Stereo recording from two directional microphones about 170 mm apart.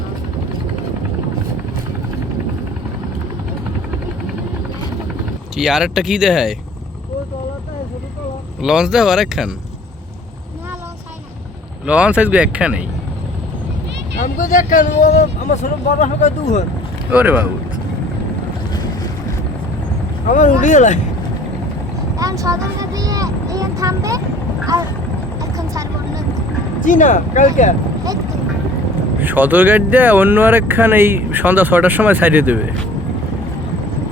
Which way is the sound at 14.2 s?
50° left (ahead or behind).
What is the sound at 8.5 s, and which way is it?
Speech, 5° right (ahead or behind).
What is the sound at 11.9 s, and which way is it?
Speech, 5° right (ahead or behind).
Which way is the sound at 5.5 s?
5° right (ahead or behind).